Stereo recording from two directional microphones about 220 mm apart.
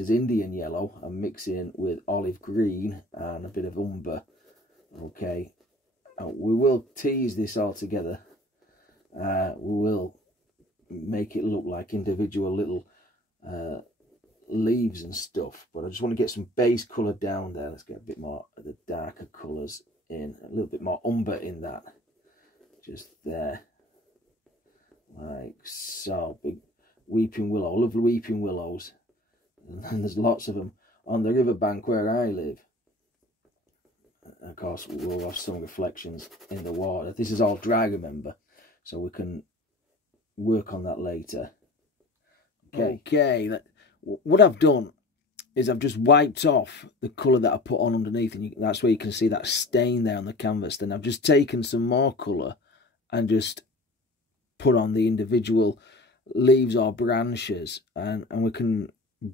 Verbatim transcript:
There's Indian yellow I'm mixing with olive green and a bit of umber. Okay, uh, we will tease this all together. Uh, we will make it look like individual little uh, leaves and stuff, but I just want to get some base colour down there. Let's get a bit more of the darker colours in, a little bit more umber in that, just there, like so. Big weeping willow, I love weeping willows, and there's lots of them on the riverbank where I live. And of course we'll have some reflections in the water. This is all dry, remember, so we can work on that later. Okay, okay. That, what I've done is I've just wiped off the colour that I put on underneath, and you, that's where you can see that stain there on the canvas. Then I've just taken some more colour and just put on the individual leaves or branches, and, and we can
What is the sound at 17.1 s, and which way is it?
Speech, 15° left (ahead or behind).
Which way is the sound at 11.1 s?
40° left (ahead or behind).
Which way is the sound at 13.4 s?
40° left (ahead or behind).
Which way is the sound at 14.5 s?
40° left (ahead or behind).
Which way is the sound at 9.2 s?
40° left (ahead or behind).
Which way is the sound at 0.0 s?
40° left (ahead or behind).